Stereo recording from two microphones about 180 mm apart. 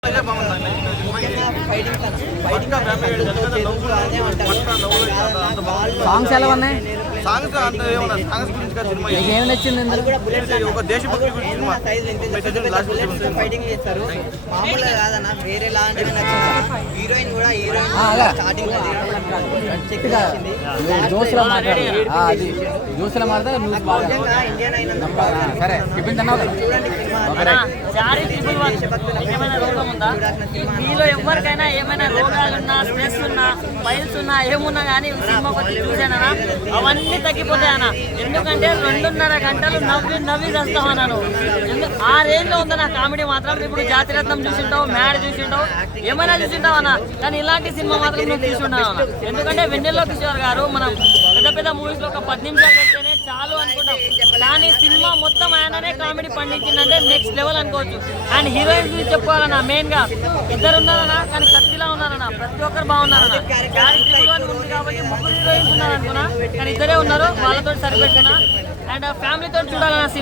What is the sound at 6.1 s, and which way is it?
Speech, 20° left (ahead or behind).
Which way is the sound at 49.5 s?
Centre (ahead or behind).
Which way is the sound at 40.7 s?
Centre (ahead or behind).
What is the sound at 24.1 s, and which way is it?
Speech, 40° right (ahead or behind).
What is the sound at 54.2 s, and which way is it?
Speech, 55° right (ahead or behind).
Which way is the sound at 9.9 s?
40° right (ahead or behind).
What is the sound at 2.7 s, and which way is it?
Speech, centre (ahead or behind).